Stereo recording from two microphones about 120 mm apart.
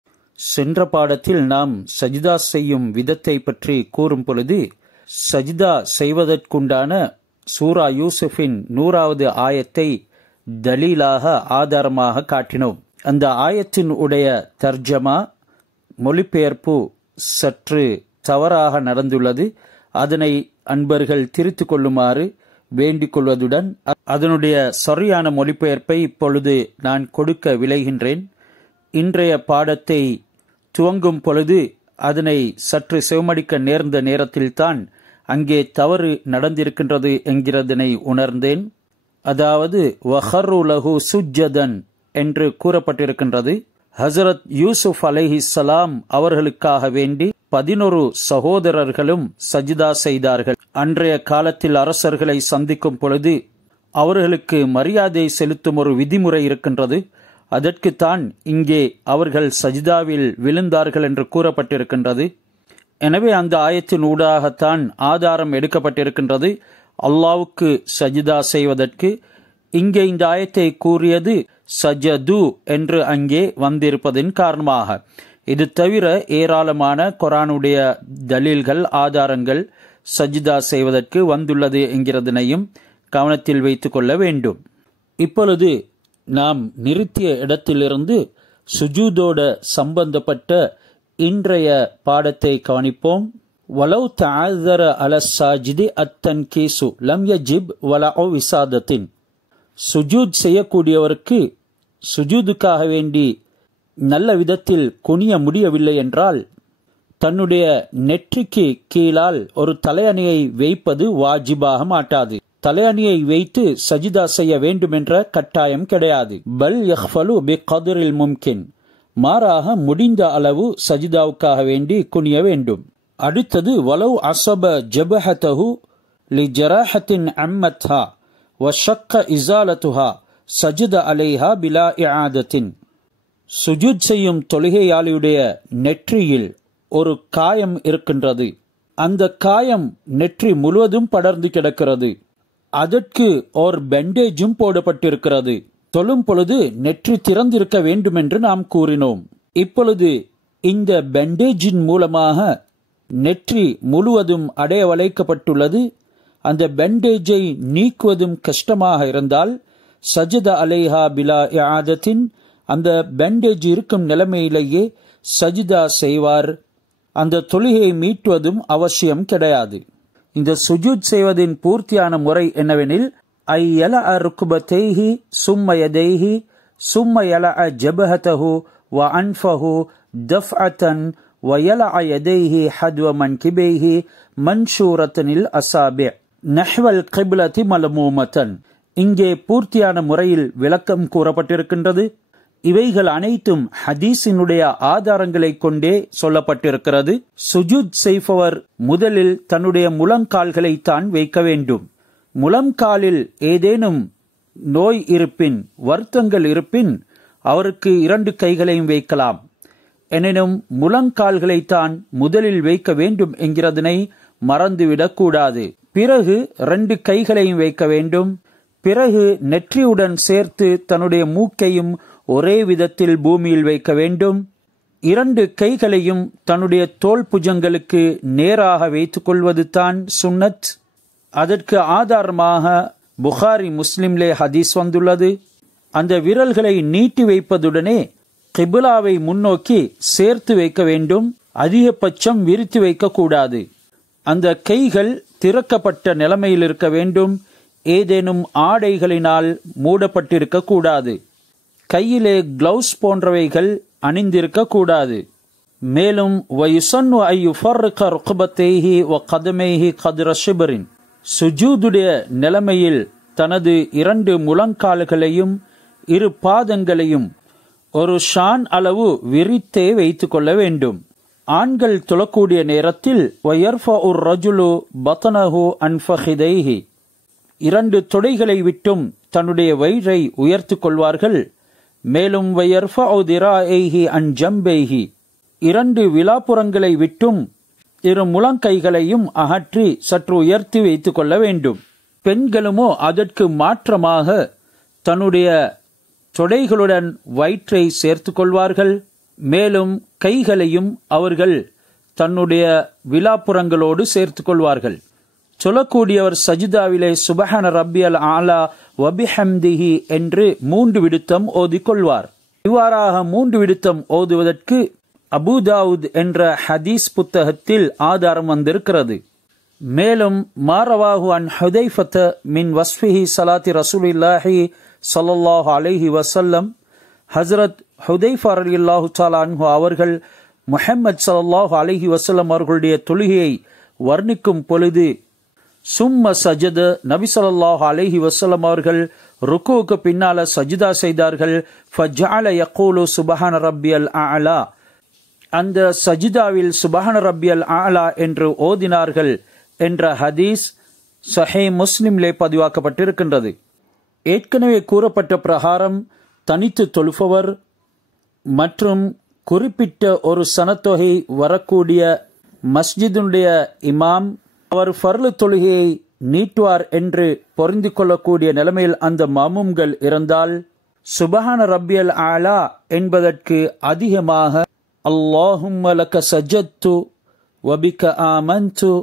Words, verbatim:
சென்ற பாடத்தில் நாம் சஜிதா செய்யும் விதத்தை பற்றி கூறும் பொழுது சஜிதா செய்வதற்குண்டான சூரா யூசுஃபின் நூறாவது ஆயத்தை தலீலாக ஆதாரமாக காட்டினோம். அந்த ஆயத்தின் உடைய தர்ஜமா மொழிபெயர்ப்பு சற்று தவறாக நடந்துள்ளது. அதனை அன்பர்கள் திருத்திக் கொள்ளுமாறு வேண்டிக் கொள்வதுடன் அதனுடைய சரியான மொழிபெயர்ப்பை இப்பொழுது நான் கொடுக்க விளைகின்றேன். இன்றைய பாடத்தை துவங்கும் பொழுது அதனை சற்று செவமடிக்க நேர்ந்த நேரத்தில்தான் அங்கே தவறு நடந்திருக்கின்றது என்கிறதனை உணர்ந்தேன். அதாவது வஹர்ரு லஹு சுஜ்ஜதன் என்று கூறப்பட்டிருக்கின்றது. ஹசரத் யூசுப் அலைஹிஸ்ஸலாம் அவர்களுக்காக வேண்டி பதினொரு சகோதரர்களும் சஜிதா செய்தார்கள். அன்றைய காலத்தில் அரசர்களை சந்திக்கும் பொழுது அவர்களுக்கு மரியாதை செலுத்தும் ஒரு விதிமுறை இருக்கின்றது. அதற்குத்தான் இங்கே அவர்கள் சஜிதாவில் விழுந்தார்கள் என்று கூறப்பட்டிருக்கின்றது. எனவே அந்த ஆயத்தின் ஊடாகத்தான் ஆதாரம் எடுக்கப்பட்டிருக்கின்றது அல்லாவுக்கு சஜிதா செய்வதற்கு. இங்கே இந்த ஆயத்தை கூறியது சஜது என்று அங்கே வந்திருப்பதின் காரணமாக. இது தவிர ஏராளமான குர்ஆனுடைய தலீல்கள் ஆதாரங்கள் சஜிதா செய்வதற்கு வந்துள்ளது என்கிறதனையும் கவனத்தில் வைத்துக் கொள்ள வேண்டும். இப்பொழுது நாம் நிறுத்திய இடத்திலிருந்து சுஜூதோட சம்பந்தப்பட்ட இன்றைய பாடத்தை கவனிப்போம். வலவ் தஅذر على الساجد التنكيس لم يجب ولا விசாதத்தின். சுஜூத் செய்யக்கூடியவருக்கு சுஜூதுக்காக வேண்டி நல்ல விதத்தில் குனிய முடியவில்லை என்றால் தன்னுடைய நெற்றிக்கு கீழால் ஒரு தலையணியை வைப்பது வாஜிபாக மாட்டாது. தலையணியை வைத்து சஜிதா செய்ய வேண்டும் என்ற கட்டாயம் கிடையாது. பல் யஹ்ஃபலு பிகத்ரில் மும்கின். மாறாக முடிந்த அளவு சஜிதாவுக்காக வேண்டி குனிய வேண்டும். அடுத்தது வலவ் அஸப ஜபஹதஹு லிஜராஹத்தின் அம்மத்ஹா வஷக்க இஸாலத்துஹா சஜத அலைஹா பிலா இஆதத்தின். சுஜூத் செய்யும் தொழுகையாளியுடைய நெற்றியில் ஒரு காயம் இருக்கின்றது. அந்த காயம் நெற்றி முழுவதும் படர்ந்து கிடக்கிறது. அதற்கு ஒரு பேண்டேஜும் போடப்பட்டிருக்கிறது. தொழும் பொழுது நெற்றி திறந்திருக்க வேண்டும் என்று நாம் கூறினோம். இப்பொழுது இந்த பேண்டேஜின் மூலமாக நெற்றி முழுவதும் அடைய வளைக்கப்பட்டுள்ளது. அந்த பேண்டேஜை நீக்குவதும் கஷ்டமாக இருந்தால் சஜத அலைஹா பிலா இஆதத்தின், அந்த பேண்டேஜ் இருக்கும் நிலைமையிலேயே சஜிதா செய்வார். அந்த தொழுகையை மீட்டுவதும் அவசியம் கிடையாது. இந்த சுஜூத் செய்வதின் பூர்த்தியான முறை என்னவெனில் ஐயல ருக்பத்தைஹி சும்ம யதைஹி சும்ம யலஅ ஜபஹதஹு வ அன்ஃபஹு தஃஅத்தன் வ யலஅ யதைஹி ஹத்வ மன்கிபைஹி மன்ஷூரத்தனில் அஸாபி நஹ்வல் கிப்லதி மலமூமத்தன். இங்கே பூர்த்தியான முறையில் விளக்கம் கூறப்பட்டிருக்கின்றது. இவைகள் அனைத்தும் ஹதீஸினுடைய ஆதாரங்களை கொண்டே சொல்லப்பட்டிருக்கிறது. சுஜூத் செய்பவர் முதலில் தன்னுடைய முழங்கால்களை தான் வைக்க வேண்டும். முழங்காலில் ஏதேனும் நோய் இருப்பின், வருத்தங்கள் இருப்பின் அவருக்கு இரண்டு கைகளையும் வைக்கலாம். எனினும் முழங்கால்களைத்தான் முதலில் வைக்க வேண்டும் என்கிறதனை மறந்துவிடக்கூடாது. பிறகு ரெண்டு கைகளையும் வைக்க வேண்டும். பிறகு நெற்றியுடன் சேர்த்து தன்னுடைய மூக்கையும் ஒரே விதத்தில் பூமியில் வைக்க வேண்டும். இரண்டு கைகளையும் தன்னுடைய தோள் புஜங்களுக்கு நேராக வைத்துக் கொள்வது தான் சுன்னத். அதற்கு ஆதாரமாக புகாரி முஸ்லிம்லே ஹதீஸ் வந்துள்ளது. அந்த விரல்களை நீட்டி வைப்பதுடனே கிபிலாவை முன்னோக்கி சேர்த்து வைக்க வேண்டும். அதிகபட்சம் விரித்து வைக்க கூடாது. அந்த கைகள் திறக்கப்பட்ட நிலைமையில் இருக்க வேண்டும். ஏதேனும் ஆடைகளினால் மூடப்பட்டிருக்க கூடாது. கையிலே கிளவுஸ் போன்றவைகள் அணிந்திருக்க கூடாது. மேலும் வயுசன்னு ஐயுஃபர்ரிக ருக்பத்தைஹி வ கதமைஹி கத்ர ஷிபரின், சுஜூதுடைய நிலைமையில் தனது இரண்டு முழங்கால்களையும் இரு பாதங்களையும் ஒரு ஷான் அளவு விரித்தே வைத்துக் கொள்ள வேண்டும். ஆண்கள் தொழக்கூடிய நேரத்தில் வயர்ஃபஉ ரஜுலு பத்னஹு அன் ஃபஹிதைஹி, இரண்டு தொடைகளை விட்டும் தன்னுடைய வயிறை உயர்த்திக் கொள்வார்கள். மேலும் வயர்ஃபஉ திராஐஹி அன் ஜம்பைஹி, இரண்டு விலாப்புறங்களை விட்டும் இரு முழங்கைகளையும் அகற்றி சற்று உயர்த்தி வைத்துக் கொள்ள வேண்டும். பெண்களுமோ அதற்கு மாற்றமாக தன்னுடைய தொடைகளுடன் வயிற்றை சேர்த்து கொள்வார்கள். மேலும் கைகளையும் அவர்கள் தன்னுடைய விலாப்புறங்களோடு சேர்த்து கொள்வார்கள். சொல்லக்கூடியவர் சஜிதாவிலே சுபஹான ரப்பியல் ஆலா வபிஹம்திஹி என்று மூன்று விடுத்தம் ஓதிக்கொள்வார். இவ்வாறாக மூன்று விடுத்தம் ஓதுவதற்கு அபூதாவுத் என்ற ஹதீஸ் புத்தகத்தில் ஆதாரம் வந்திருக்கிறது. மேலும் மாரவாஹு அன் ஹுதைஃபத மின் வஸ்ஃபிஹி ஸலாத்தி ரசூலில்லாஹி ஸல்லல்லாஹு அலைஹி வஸல்லம், ஹஜ்ரத் ஹுதைஃபா ரலியல்லாஹு தஆலா அன்ஹு அவர்கள் முஹம்மது ஸல்லல்லாஹு அலைஹி வஸல்லம் அவர்களுடைய தொழுகையை வர்ணிக்கும் பொழுது சும்ம சஜத, நபி ஸல்லல்லாஹு அலைஹி வஸல்லம் அவர்கள் ருக்குவுக்கு பின்னால சஜிதா செய்தார்கள். ஃபஜஅல யகூலு சுப்ஹான ரப்பியல் அஅலா, அந்த சஜிதாவில் சுப்ஹான ரப்பியல் அஅலா என்று ஓதினார்கள் என்ற ஹதீஸ் ஸஹீஹ் முஸ்லிம்லே பதிவாக்கப்பட்டிருக்கின்றது. ஏற்கனவே கூறப்பட்ட பிரகாரம் தனித்து தொழுபவர் மற்றும் குறிப்பிட்ட ஒரு சனத்தொகை வரக்கூடிய மஸ்ஜிதுடைய இமாம் அவர் ஃபர்லு தொழுகையை நீட்டுவார் என்று பொருந்திக் கொள்ளக்கூடிய நிலைமையில் அந்த மாமும்கள் இருந்தால் சுபஹான ரப்பியல் ஆலா என்பதற்கு அதிகமாக அல்லாஹும்ம லக சஜத்து வபிக ஆமன்து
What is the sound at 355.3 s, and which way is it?
A man's voice, 35° right (ahead or behind).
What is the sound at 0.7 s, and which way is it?
Speech, 30° right (ahead or behind).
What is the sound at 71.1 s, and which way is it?
Speech, 15° right (ahead or behind).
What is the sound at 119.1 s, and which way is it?
Speech, 50° right (ahead or behind).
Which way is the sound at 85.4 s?
45° right (ahead or behind).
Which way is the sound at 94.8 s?
40° right (ahead or behind).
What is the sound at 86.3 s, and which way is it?
Speech, 60° right (ahead or behind).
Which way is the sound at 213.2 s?
15° right (ahead or behind).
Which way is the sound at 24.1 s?
20° right (ahead or behind).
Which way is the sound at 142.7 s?
40° right (ahead or behind).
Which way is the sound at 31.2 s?
25° right (ahead or behind).